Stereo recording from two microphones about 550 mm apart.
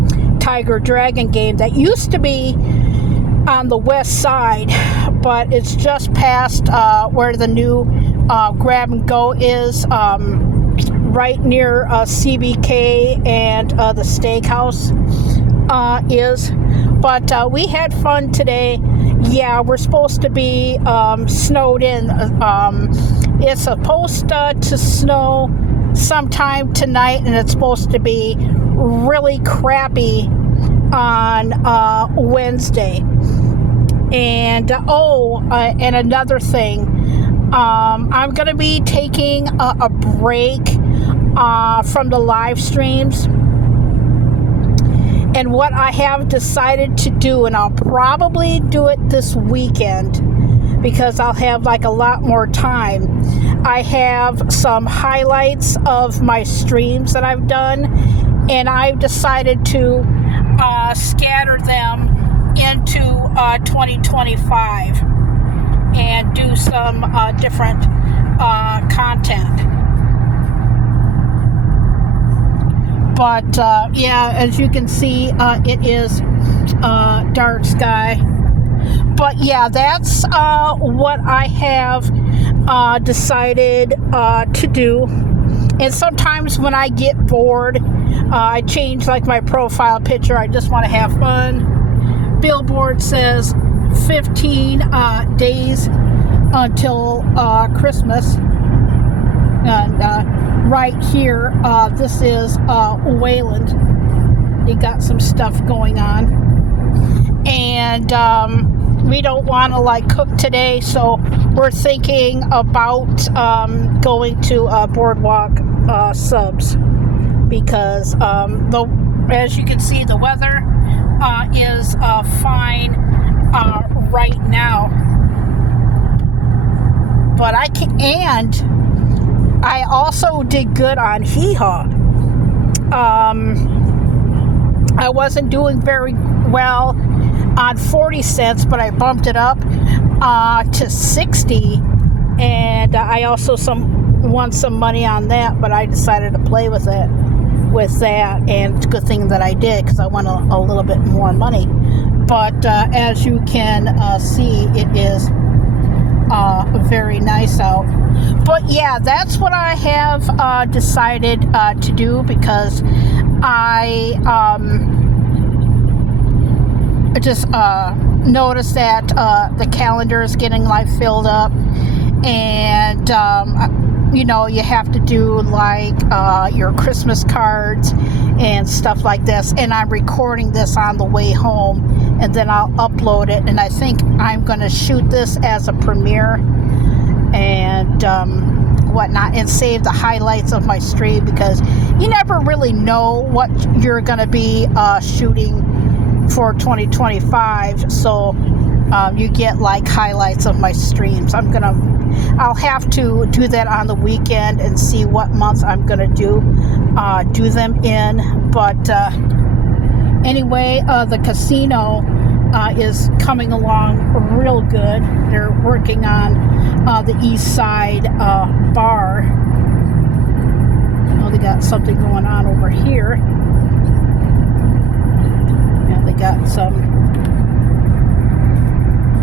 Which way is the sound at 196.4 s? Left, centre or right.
Left.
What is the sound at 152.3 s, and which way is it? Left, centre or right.
Speech, left.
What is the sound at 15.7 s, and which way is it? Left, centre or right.
Speech, left.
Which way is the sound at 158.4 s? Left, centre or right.
Left.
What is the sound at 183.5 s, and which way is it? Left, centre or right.
Speech, left.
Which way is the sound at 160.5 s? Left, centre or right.
Left.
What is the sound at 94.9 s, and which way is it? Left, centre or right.
Speech, left.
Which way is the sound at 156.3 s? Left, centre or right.
Left.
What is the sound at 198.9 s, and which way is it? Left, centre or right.
Speech, left.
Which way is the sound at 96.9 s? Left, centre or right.
Left.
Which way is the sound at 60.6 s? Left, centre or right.
Left.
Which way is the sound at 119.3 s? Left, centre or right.
Left.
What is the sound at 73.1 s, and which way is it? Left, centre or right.
Speech, left.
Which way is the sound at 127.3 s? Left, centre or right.
Left.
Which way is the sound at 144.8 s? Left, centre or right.
Left.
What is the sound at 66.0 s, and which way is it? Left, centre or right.
A woman's voice, left.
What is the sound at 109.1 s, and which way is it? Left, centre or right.
Speech, left.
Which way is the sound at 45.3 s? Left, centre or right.
Left.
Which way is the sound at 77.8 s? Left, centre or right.
Left.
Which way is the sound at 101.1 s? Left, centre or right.
Left.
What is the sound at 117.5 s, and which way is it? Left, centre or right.
Speech, left.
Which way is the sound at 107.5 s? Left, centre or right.
Left.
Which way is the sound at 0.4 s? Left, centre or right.
Left.